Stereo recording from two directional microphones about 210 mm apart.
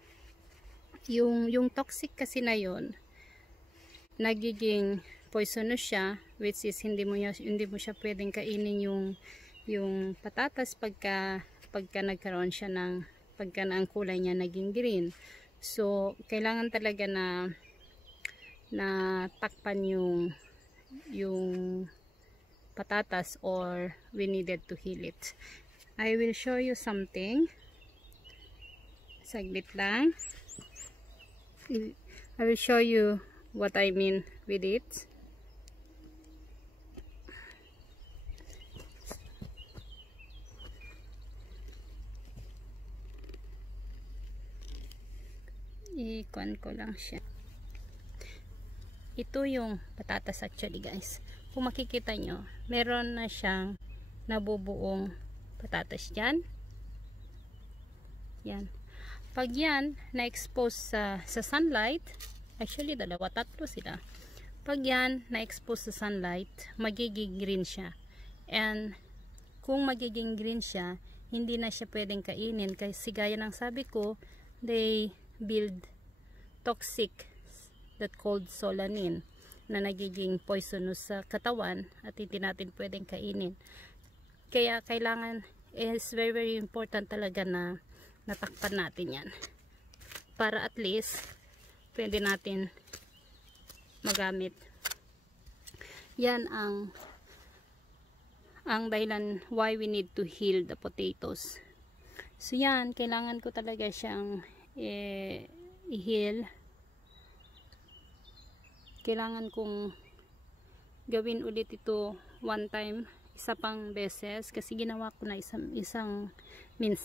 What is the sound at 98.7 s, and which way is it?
Speech, centre (ahead or behind).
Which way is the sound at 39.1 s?
10° left (ahead or behind).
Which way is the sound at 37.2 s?
15° left (ahead or behind).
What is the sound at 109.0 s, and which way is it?
Speech, 15° right (ahead or behind).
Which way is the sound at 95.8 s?
5° right (ahead or behind).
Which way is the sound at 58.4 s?
10° right (ahead or behind).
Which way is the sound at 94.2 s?
Centre (ahead or behind).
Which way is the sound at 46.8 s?
5° right (ahead or behind).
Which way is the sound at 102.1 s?
10° left (ahead or behind).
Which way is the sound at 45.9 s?
5° right (ahead or behind).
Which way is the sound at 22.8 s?
Centre (ahead or behind).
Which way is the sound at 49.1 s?
Centre (ahead or behind).